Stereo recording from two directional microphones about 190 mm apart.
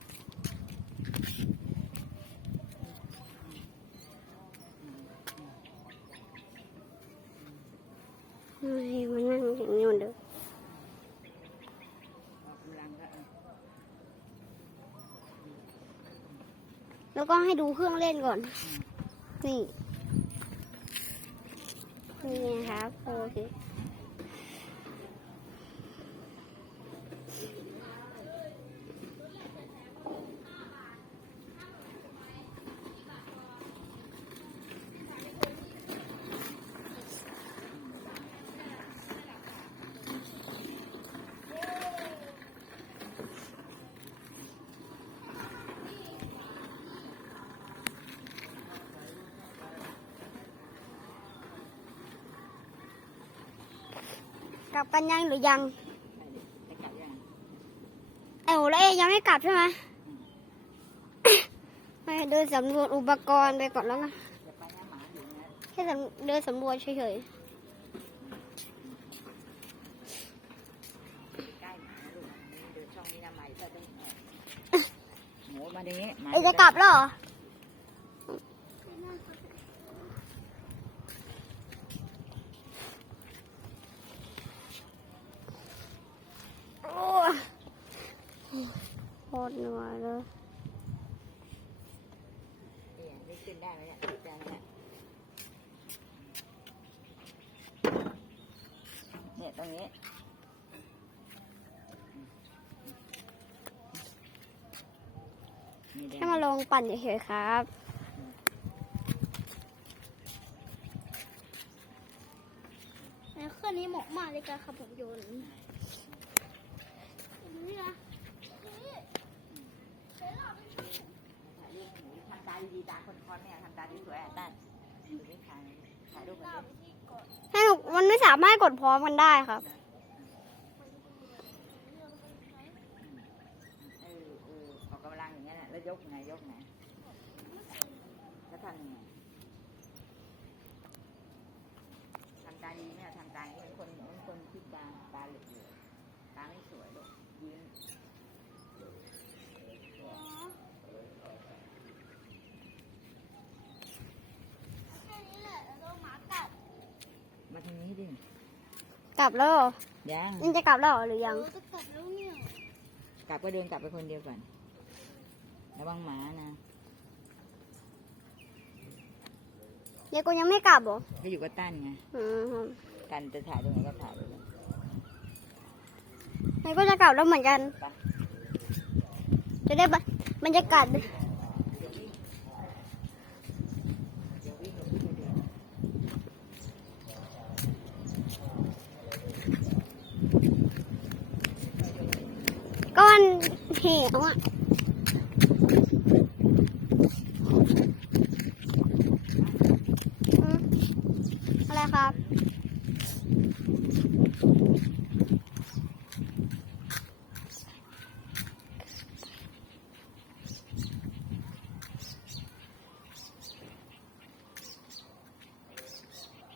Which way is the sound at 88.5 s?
25° right (ahead or behind).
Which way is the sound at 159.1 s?
20° right (ahead or behind).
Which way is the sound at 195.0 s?
55° left (ahead or behind).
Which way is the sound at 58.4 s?
Centre (ahead or behind).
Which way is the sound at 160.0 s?
25° right (ahead or behind).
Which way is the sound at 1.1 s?
45° left (ahead or behind).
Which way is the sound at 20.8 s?
45° left (ahead or behind).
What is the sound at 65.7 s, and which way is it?
A child's voice, centre (ahead or behind).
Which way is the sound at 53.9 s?
10° left (ahead or behind).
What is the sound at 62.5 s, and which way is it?
A woman's voice, centre (ahead or behind).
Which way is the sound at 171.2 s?
40° right (ahead or behind).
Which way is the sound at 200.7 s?
30° left (ahead or behind).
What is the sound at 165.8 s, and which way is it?
Speech, 35° right (ahead or behind).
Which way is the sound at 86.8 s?
10° right (ahead or behind).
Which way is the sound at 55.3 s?
10° right (ahead or behind).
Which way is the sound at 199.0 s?
55° left (ahead or behind).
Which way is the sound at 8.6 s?
Centre (ahead or behind).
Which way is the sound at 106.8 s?
Centre (ahead or behind).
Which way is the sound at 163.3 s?
25° right (ahead or behind).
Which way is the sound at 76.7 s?
10° right (ahead or behind).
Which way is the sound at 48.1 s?
65° left (ahead or behind).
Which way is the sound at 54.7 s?
15° left (ahead or behind).